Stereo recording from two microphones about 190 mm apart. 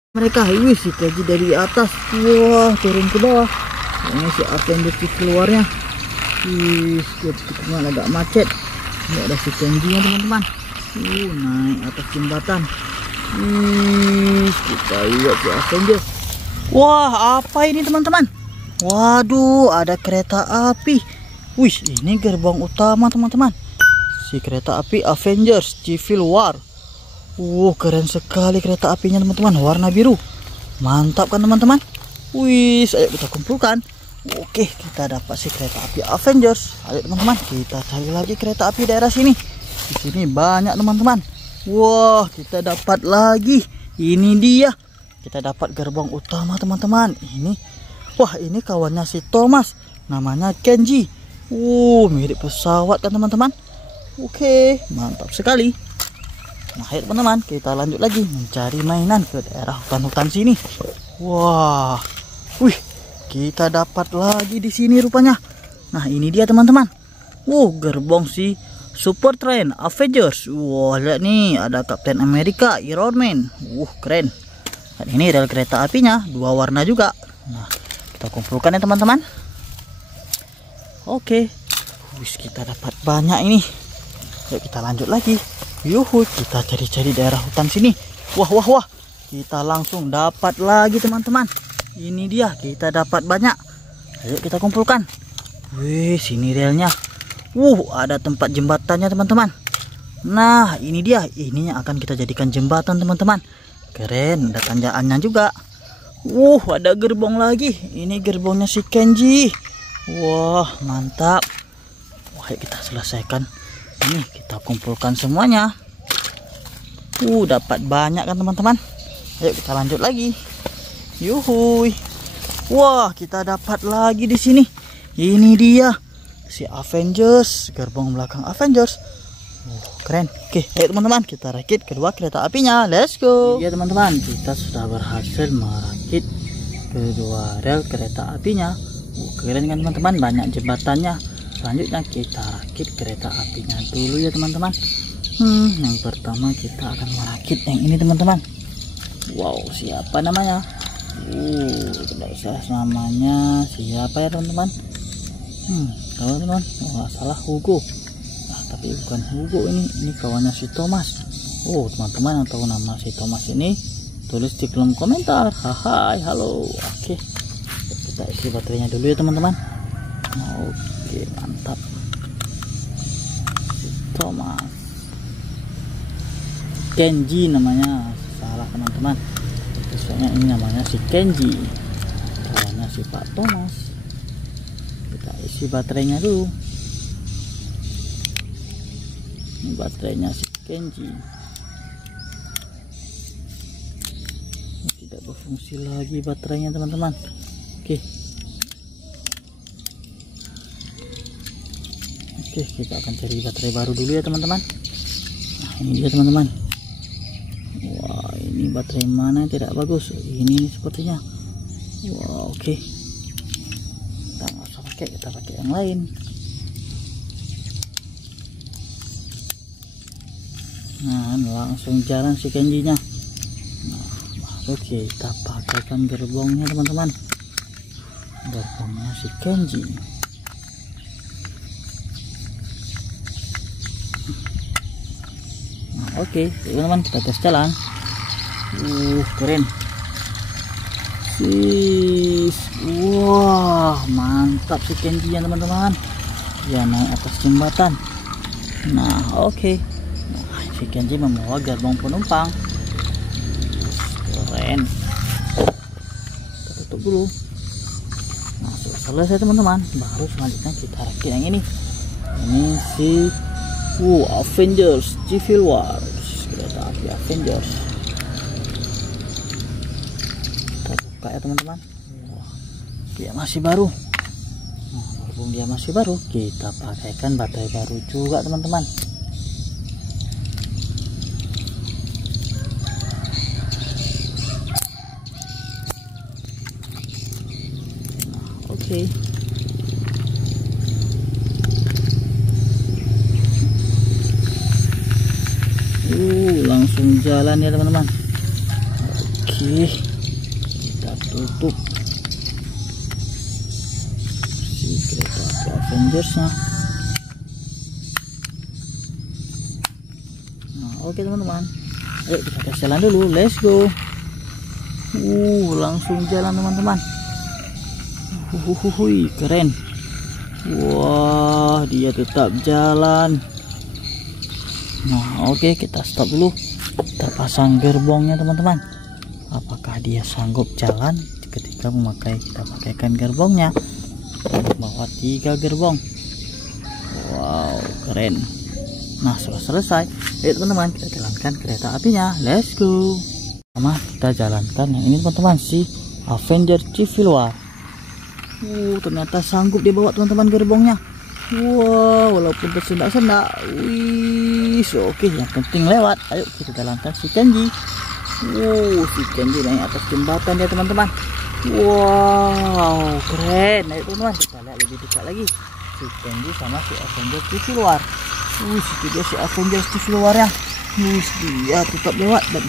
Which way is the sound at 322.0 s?
30° left (ahead or behind).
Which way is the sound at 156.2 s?
25° left (ahead or behind).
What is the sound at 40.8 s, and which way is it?
Speech, 5° right (ahead or behind).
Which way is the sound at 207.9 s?
35° left (ahead or behind).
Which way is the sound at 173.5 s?
25° left (ahead or behind).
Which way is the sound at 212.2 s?
35° left (ahead or behind).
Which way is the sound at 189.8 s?
35° left (ahead or behind).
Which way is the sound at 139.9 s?
5° left (ahead or behind).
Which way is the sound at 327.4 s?
50° left (ahead or behind).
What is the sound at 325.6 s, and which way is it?
Speech, 35° left (ahead or behind).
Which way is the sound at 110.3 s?
Centre (ahead or behind).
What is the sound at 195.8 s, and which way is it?
Speech, 35° left (ahead or behind).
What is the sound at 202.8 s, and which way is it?
Speech, 30° left (ahead or behind).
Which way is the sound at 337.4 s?
35° left (ahead or behind).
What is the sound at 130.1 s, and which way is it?
Speech, centre (ahead or behind).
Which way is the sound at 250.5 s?
40° left (ahead or behind).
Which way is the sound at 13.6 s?
15° left (ahead or behind).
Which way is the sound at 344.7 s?
25° right (ahead or behind).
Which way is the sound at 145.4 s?
10° left (ahead or behind).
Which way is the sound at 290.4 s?
75° left (ahead or behind).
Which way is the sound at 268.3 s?
70° left (ahead or behind).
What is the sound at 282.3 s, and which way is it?
Music, 70° left (ahead or behind).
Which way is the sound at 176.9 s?
25° left (ahead or behind).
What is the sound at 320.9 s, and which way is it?
Mantra, 35° left (ahead or behind).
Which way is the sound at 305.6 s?
40° left (ahead or behind).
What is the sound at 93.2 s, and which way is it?
Speech, 10° left (ahead or behind).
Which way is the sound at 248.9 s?
40° left (ahead or behind).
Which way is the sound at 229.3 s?
20° left (ahead or behind).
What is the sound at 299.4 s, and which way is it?
Speech, 30° left (ahead or behind).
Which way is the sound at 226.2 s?
70° left (ahead or behind).